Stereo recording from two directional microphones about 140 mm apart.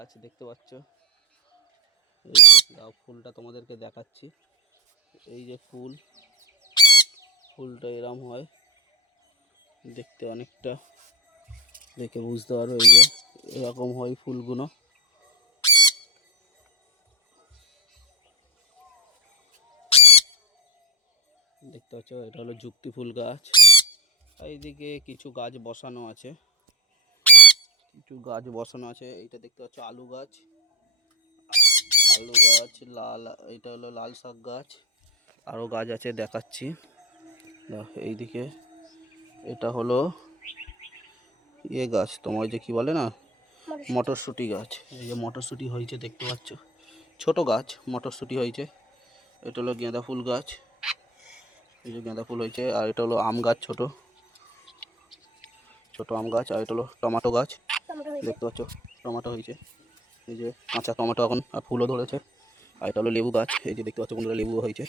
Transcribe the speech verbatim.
আছে দেখতে পাচ্ছ, এই যে লাউ ফুলটা তোমাদেরকে দেখাচ্ছি। এই যে ফুল, ফুলটা এরম হয় দেখতে, অনেকটা দেখে বুঝতে পারো। এই যে এরকম হয় ফুলগুলো। দেখতে পাচ্ছ, এটা হলো যুক্তি ফুল গাছ। এইদিকে কিছু গাছ বসানো আছে, কিছু গাছ বসানো আছে। এইটা দেখতে পাচ্ছ আলু গাছ, আলু গাছ লাল, এটা হলো লাল শাক গাছ। আরও গাছ আছে দেখাচ্ছি। এইদিকে এটা হলো ইয়ে গাছ, তোমার যে কি বলে না, মটরশুঁটি গাছ। এই যে মটরশুঁটি হয়েছে দেখতে পাচ্ছ, ছোট গাছ মটরশুঁটি হয়েছে। এটা হলো গাঁদা ফুল গাছ, এই যে গাঁদা ফুল হয়েছে। আর এটা হলো আম গাছ, ছোট ছোট আম গাছ। আর এটা হলো টমেটো গাছ, দেখতে পাচ্ছ টমেটো হয়েছে। এই যে কাঁচা টমেটো এখন আর ফুলও ধরেছে। আর এটা হলো লেবু গাছ, এই যে দেখতে পাচ্ছ বন্ধুরা লেবু হয়েছে।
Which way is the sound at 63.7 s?
5° right (ahead or behind).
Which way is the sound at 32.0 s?
55° left (ahead or behind).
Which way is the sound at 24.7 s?
60° left (ahead or behind).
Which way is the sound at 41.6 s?
Centre (ahead or behind).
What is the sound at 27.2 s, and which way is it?
Squawk, 10° left (ahead or behind).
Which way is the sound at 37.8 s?
10° right (ahead or behind).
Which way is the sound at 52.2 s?
Centre (ahead or behind).